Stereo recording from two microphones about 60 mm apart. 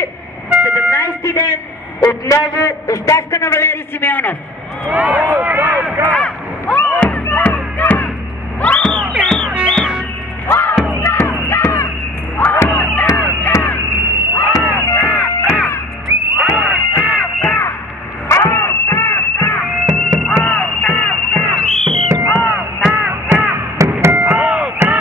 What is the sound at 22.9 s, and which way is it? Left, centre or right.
Music, right.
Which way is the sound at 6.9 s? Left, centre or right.
Left.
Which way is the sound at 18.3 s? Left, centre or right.
Left.